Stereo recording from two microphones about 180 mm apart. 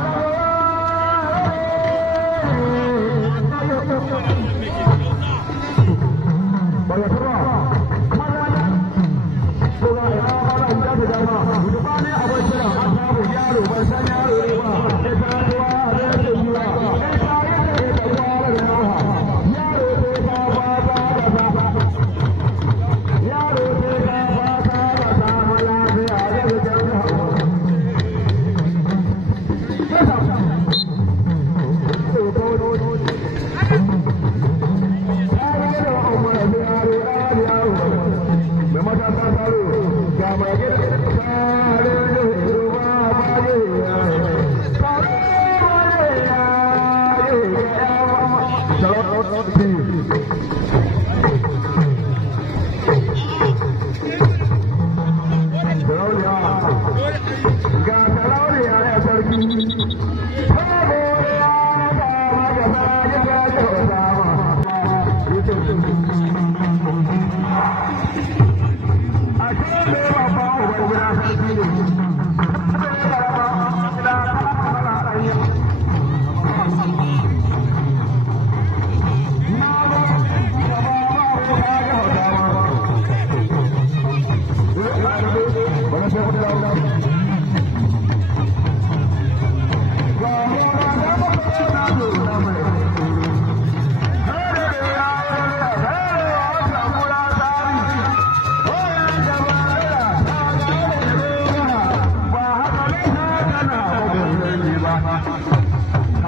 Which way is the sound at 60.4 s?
45° left (ahead or behind).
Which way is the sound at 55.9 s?
35° left (ahead or behind).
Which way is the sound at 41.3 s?
40° left (ahead or behind).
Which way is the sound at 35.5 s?
40° left (ahead or behind).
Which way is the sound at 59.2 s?
30° left (ahead or behind).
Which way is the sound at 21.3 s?
40° left (ahead or behind).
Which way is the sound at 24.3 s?
35° left (ahead or behind).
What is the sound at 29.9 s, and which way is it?
Music, 40° left (ahead or behind).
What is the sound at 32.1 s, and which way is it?
Vehicle, 40° left (ahead or behind).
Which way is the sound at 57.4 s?
45° left (ahead or behind).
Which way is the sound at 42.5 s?
45° left (ahead or behind).